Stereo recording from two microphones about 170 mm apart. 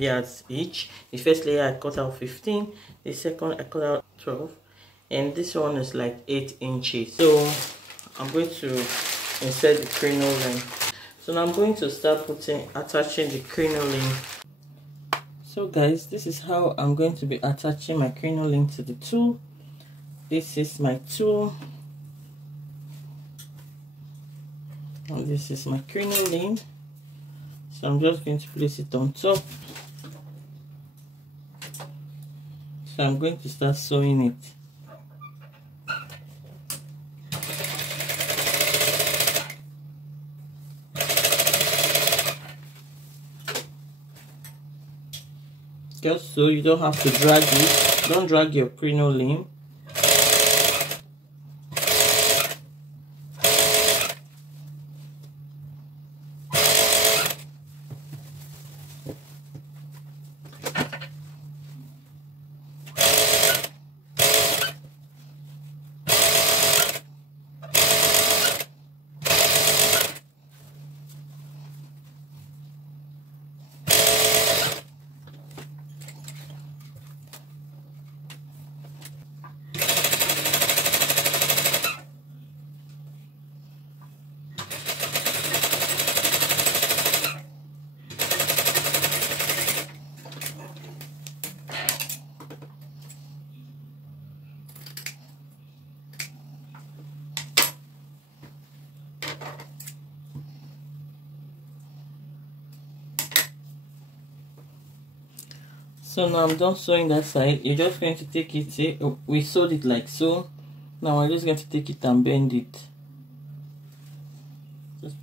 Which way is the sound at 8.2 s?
Centre (ahead or behind).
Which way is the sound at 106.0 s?
40° left (ahead or behind).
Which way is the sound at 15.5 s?
40° left (ahead or behind).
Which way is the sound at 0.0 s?
Centre (ahead or behind).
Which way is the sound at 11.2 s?
20° left (ahead or behind).